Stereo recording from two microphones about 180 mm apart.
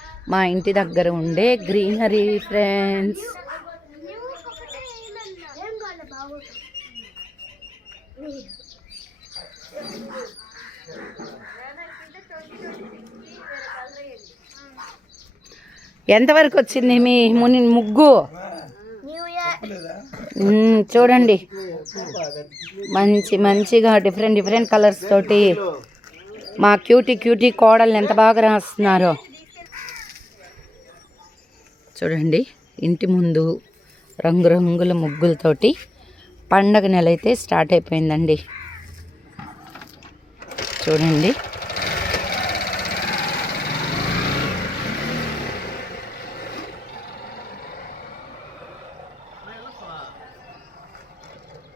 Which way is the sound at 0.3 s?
Centre (ahead or behind).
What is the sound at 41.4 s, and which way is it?
Engine, 55° left (ahead or behind).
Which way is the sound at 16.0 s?
10° right (ahead or behind).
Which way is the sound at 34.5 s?
5° left (ahead or behind).